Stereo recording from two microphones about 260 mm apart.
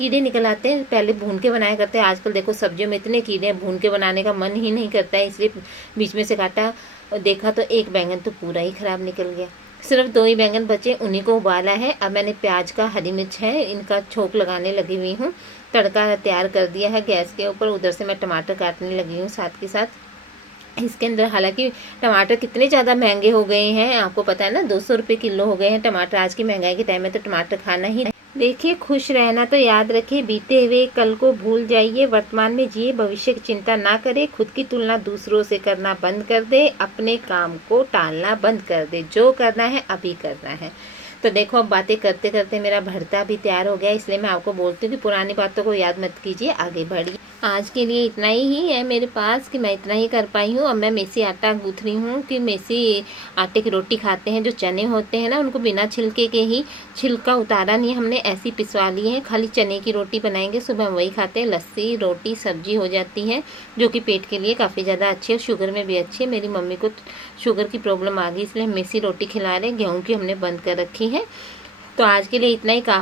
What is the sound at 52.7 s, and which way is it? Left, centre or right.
Speech, centre.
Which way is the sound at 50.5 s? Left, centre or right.
Centre.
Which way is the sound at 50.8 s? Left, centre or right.
Right.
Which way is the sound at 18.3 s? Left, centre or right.
Right.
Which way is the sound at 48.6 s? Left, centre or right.
Right.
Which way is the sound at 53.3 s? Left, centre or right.
Right.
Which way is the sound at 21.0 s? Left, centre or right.
Right.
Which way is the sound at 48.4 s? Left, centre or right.
Centre.